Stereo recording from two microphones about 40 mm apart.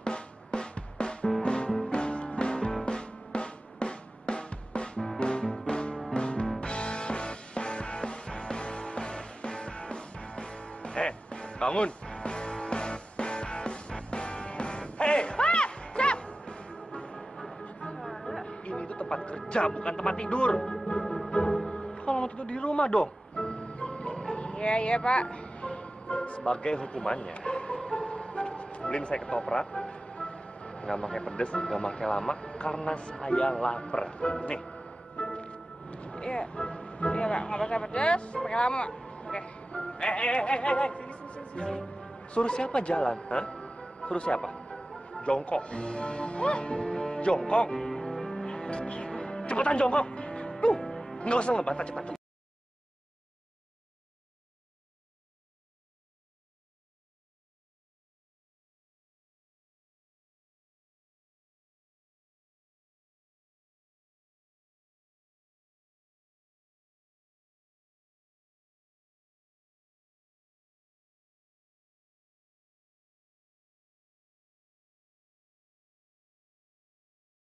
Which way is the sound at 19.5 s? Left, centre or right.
Left.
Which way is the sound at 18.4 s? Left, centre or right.
Left.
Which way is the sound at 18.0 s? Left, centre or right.
Centre.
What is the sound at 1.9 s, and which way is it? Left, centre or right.
Drum, left.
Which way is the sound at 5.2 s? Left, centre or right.
Left.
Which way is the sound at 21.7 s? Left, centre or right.
Left.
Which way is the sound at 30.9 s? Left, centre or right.
Left.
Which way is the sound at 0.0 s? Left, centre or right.
Left.